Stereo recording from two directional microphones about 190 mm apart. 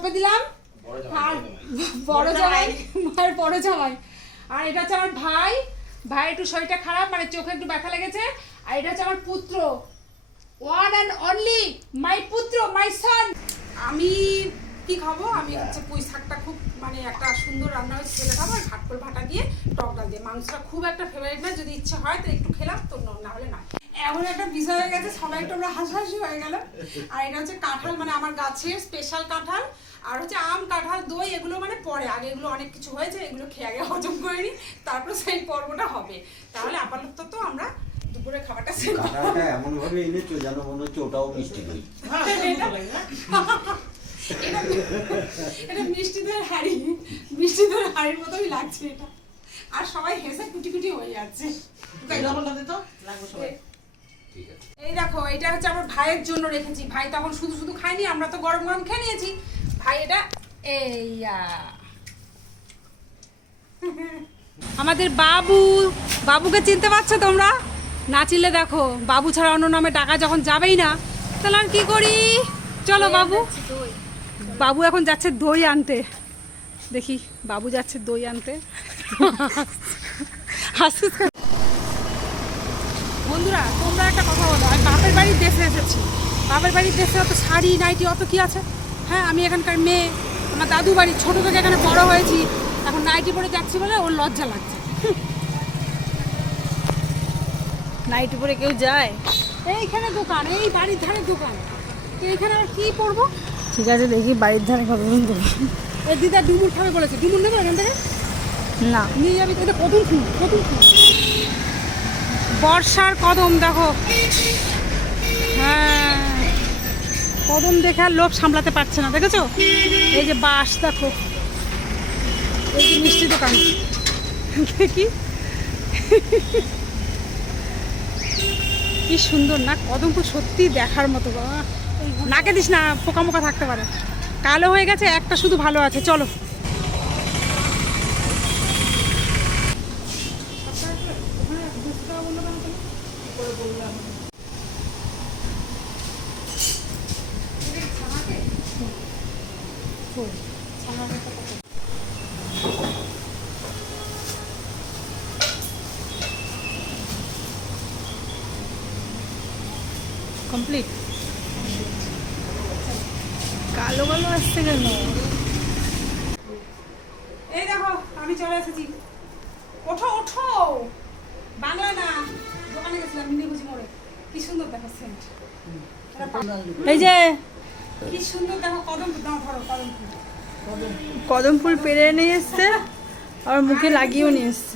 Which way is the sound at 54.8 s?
Centre (ahead or behind).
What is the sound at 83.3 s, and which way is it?
Vehicle, 5° right (ahead or behind).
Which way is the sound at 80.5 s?
5° right (ahead or behind).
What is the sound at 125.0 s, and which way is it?
Speech, centre (ahead or behind).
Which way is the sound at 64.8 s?
Centre (ahead or behind).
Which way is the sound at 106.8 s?
60° right (ahead or behind).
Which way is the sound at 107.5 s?
45° right (ahead or behind).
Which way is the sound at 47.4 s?
Centre (ahead or behind).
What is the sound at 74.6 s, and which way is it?
Speech, 5° left (ahead or behind).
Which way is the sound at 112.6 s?
5° left (ahead or behind).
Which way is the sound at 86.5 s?
5° right (ahead or behind).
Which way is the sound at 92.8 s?
Centre (ahead or behind).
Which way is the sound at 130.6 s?
Centre (ahead or behind).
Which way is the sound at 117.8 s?
20° left (ahead or behind).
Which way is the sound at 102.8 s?
20° right (ahead or behind).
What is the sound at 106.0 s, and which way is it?
Speech, 40° right (ahead or behind).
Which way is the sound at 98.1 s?
15° right (ahead or behind).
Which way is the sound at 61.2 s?
50° right (ahead or behind).